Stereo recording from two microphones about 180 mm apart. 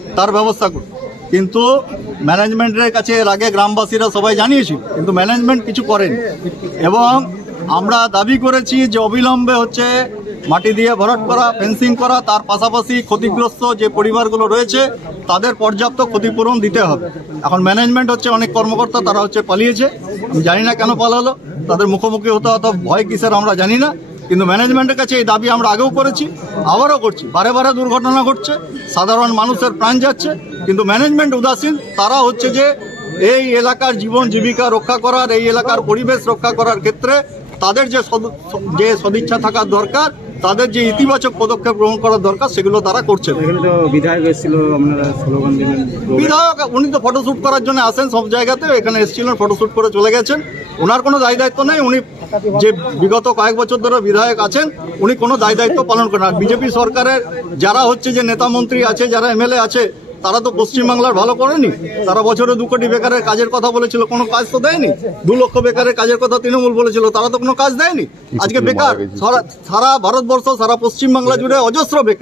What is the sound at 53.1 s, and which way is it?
A man's voice, 10° right (ahead or behind).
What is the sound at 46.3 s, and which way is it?
A man's voice, 5° right (ahead or behind).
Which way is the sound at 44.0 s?
55° right (ahead or behind).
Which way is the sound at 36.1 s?
10° right (ahead or behind).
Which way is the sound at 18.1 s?
5° right (ahead or behind).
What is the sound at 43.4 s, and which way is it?
Speech, 65° right (ahead or behind).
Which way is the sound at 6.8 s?
Centre (ahead or behind).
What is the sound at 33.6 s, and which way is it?
A man's voice, 10° right (ahead or behind).